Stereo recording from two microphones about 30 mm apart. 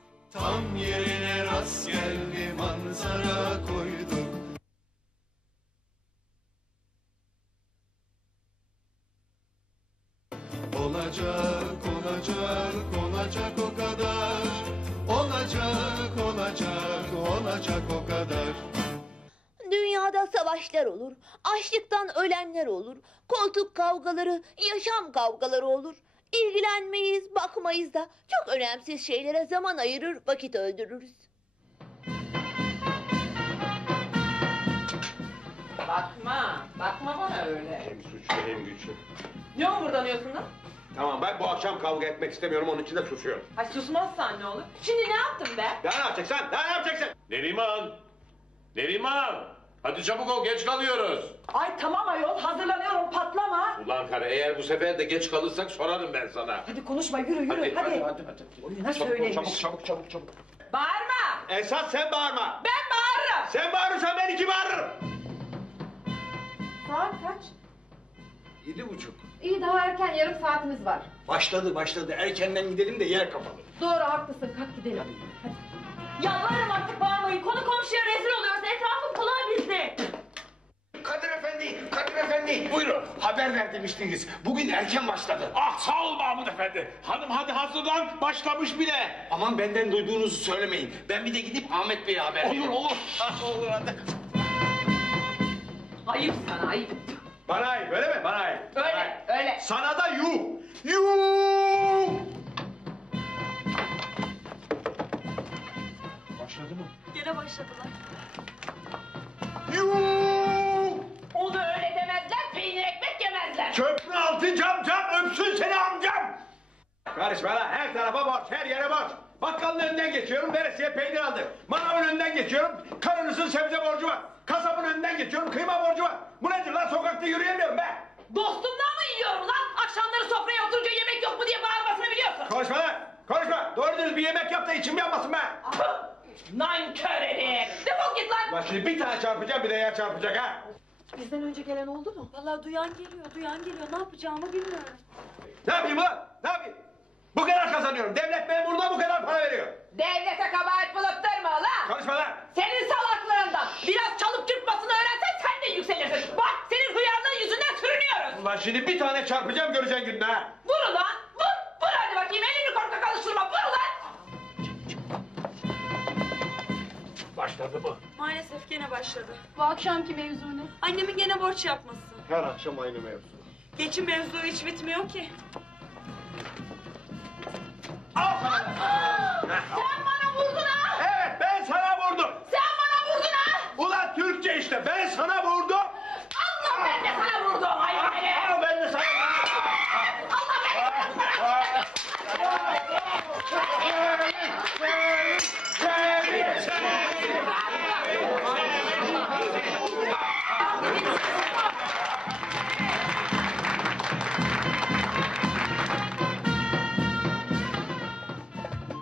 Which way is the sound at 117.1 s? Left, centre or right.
Right.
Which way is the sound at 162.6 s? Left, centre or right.
Right.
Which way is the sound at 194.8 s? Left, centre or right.
Right.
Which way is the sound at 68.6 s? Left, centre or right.
Right.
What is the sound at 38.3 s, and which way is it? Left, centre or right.
A woman's voice, right.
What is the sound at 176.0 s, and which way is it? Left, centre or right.
Music, right.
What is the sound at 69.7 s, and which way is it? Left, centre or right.
A man's voice, right.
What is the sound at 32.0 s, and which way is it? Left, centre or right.
Music, right.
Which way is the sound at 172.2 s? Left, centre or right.
Right.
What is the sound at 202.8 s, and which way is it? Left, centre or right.
Music, right.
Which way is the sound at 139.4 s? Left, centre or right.
Right.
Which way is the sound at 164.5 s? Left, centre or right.
Right.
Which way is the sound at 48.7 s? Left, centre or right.
Right.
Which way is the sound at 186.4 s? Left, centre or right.
Right.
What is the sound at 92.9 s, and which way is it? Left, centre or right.
Music, right.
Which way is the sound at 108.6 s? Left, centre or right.
Right.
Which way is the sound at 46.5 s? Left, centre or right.
Right.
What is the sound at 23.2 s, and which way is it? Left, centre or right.
A woman's voice, right.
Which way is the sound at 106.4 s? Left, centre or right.
Right.